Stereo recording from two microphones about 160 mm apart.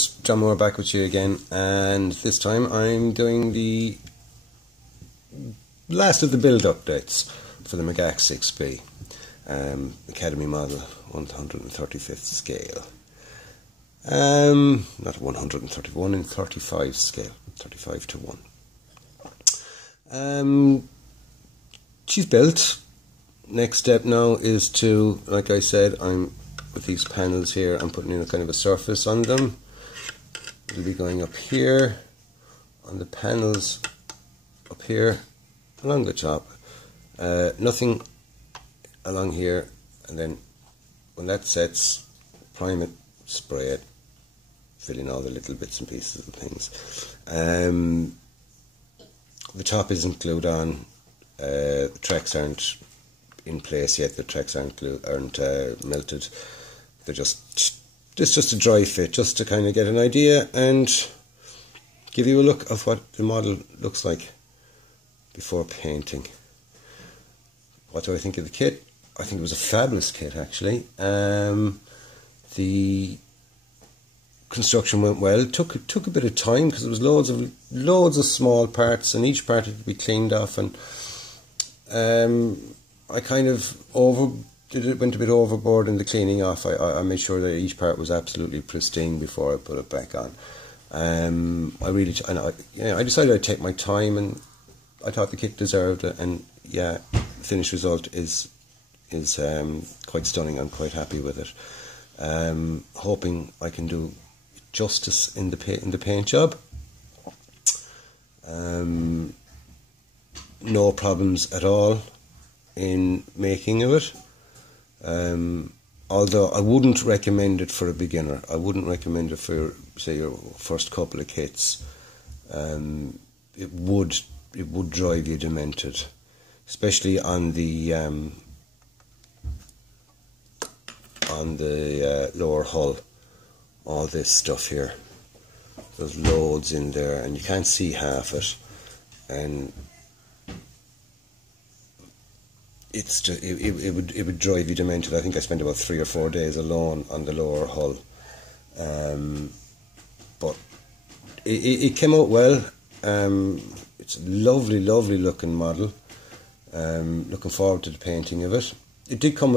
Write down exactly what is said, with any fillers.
John Moore back with you again, and this time I'm doing the last of the build updates for the Magach six B um, Academy model one hundred thirty-fifth scale. Um, not one hundred thirty-one, in thirty-five scale, thirty-five to one. Um, she's built. Next step now is to, like I said, I'm with these panels here, I'm putting in a kind of a surface on them. It'll be going up here on the panels up here along the top, uh, nothing along here, and then when that sets, prime it, spray it, fill in all the little bits and pieces of things. Um, the top isn't glued on, uh, the tracks aren't in place yet, the tracks aren't glued, aren't uh, melted, they're just it's just a dry fit, just to kind of get an idea and give you a look of what the model looks like before painting. What do I think of the kit? I think it was a fabulous kit, actually. Um, the construction went well. It took it took a bit of time because there was loads of loads of small parts, and each part had to be cleaned off. And um, I kind of over did it went a bit overboard in the cleaning off. I, I made sure that each part was absolutely pristine before I put it back on. Um, I really, and I, you know, I decided I'd take my time, and I thought the kit deserved it. And yeah, the finished result is is um, quite stunning. I'm quite happy with it. Um, hoping I can do justice in the pa in the paint job. Um, no problems at all in making of it. Um, although I wouldn't recommend it for a beginner. I wouldn't recommend it for, say, your first couple of kits. Um, it would it would drive you demented, especially on the um, on the uh, lower hull. All this stuff here, there's loads in there, and you can't see half it, and it's just, it, it, it would it would drive you demented. I think I spent about three or four days alone on the lower hull, um, but it, it came out well. Um, it's a lovely, lovely looking model. Um, looking forward to the painting of it. It did come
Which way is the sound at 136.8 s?
45° left (ahead or behind).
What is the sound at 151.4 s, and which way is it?
Speech, 40° left (ahead or behind).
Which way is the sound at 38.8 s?
35° left (ahead or behind).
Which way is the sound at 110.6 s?
40° left (ahead or behind).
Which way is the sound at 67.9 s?
40° left (ahead or behind).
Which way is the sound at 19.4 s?
40° left (ahead or behind).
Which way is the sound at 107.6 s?
40° left (ahead or behind).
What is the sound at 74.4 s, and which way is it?
Speech, 40° left (ahead or behind).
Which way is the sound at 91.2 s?
35° left (ahead or behind).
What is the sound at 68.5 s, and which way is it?
Speech, 40° left (ahead or behind).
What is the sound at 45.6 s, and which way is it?
Speech, 40° left (ahead or behind).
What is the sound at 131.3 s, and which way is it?
Speech, 40° left (ahead or behind).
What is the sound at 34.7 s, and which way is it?
Speech, 30° left (ahead or behind).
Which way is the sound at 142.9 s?
40° left (ahead or behind).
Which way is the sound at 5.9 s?
40° left (ahead or behind).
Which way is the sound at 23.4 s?
40° left (ahead or behind).